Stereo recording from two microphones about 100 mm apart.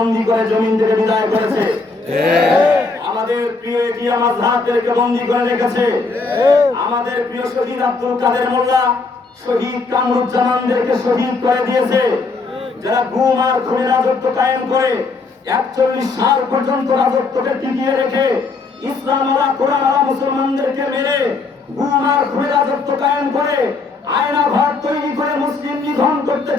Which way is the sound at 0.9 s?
35° right (ahead or behind).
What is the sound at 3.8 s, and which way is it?
Music, 35° right (ahead or behind).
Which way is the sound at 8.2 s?
35° right (ahead or behind).